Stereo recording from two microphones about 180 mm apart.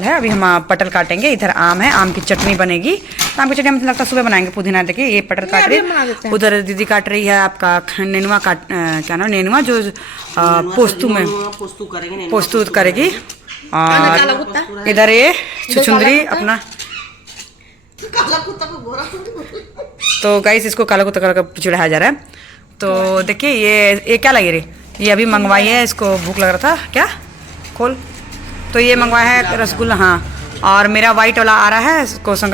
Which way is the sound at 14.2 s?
80° left.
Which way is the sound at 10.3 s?
20° right (ahead or behind).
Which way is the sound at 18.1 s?
50° left (ahead or behind).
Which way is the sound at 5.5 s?
60° left (ahead or behind).